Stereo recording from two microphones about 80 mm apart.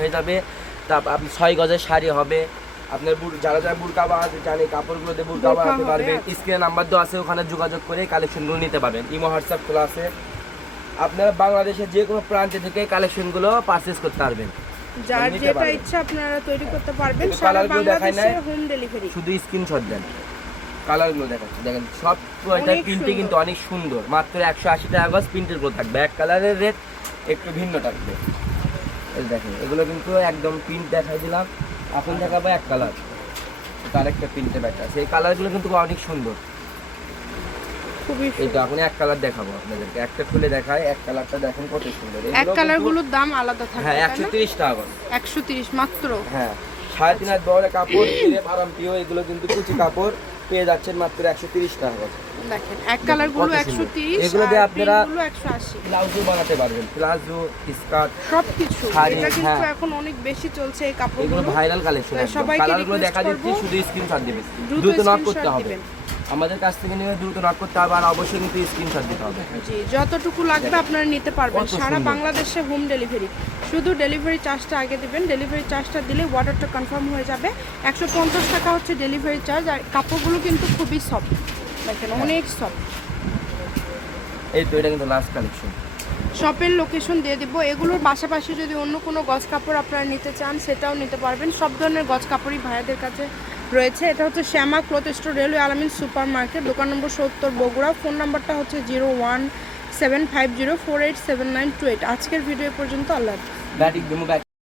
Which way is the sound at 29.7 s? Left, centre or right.
Right.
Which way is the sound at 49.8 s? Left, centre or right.
Right.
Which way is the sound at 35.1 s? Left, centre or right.
Right.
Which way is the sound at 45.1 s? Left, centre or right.
Centre.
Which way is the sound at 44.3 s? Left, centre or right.
Centre.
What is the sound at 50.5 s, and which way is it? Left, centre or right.
Speech, right.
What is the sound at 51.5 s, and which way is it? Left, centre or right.
Speech, right.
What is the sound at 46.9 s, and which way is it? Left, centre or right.
Speech, centre.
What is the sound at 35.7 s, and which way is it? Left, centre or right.
Speech, centre.